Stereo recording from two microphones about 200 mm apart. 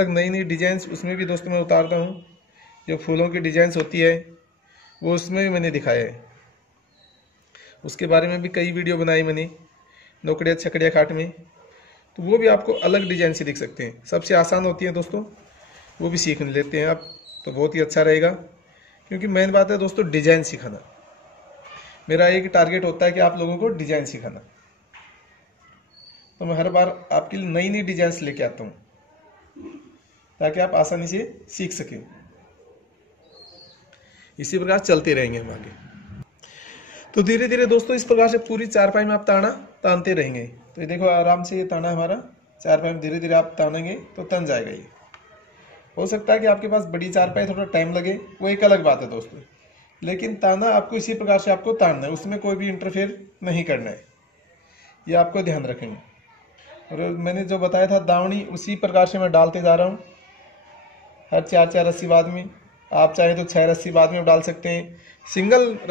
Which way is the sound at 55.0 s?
45° left (ahead or behind).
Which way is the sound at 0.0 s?
55° left (ahead or behind).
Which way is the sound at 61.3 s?
40° left (ahead or behind).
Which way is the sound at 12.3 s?
55° left (ahead or behind).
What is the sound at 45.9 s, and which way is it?
A man's voice, 45° left (ahead or behind).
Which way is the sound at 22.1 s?
55° left (ahead or behind).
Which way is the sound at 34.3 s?
50° left (ahead or behind).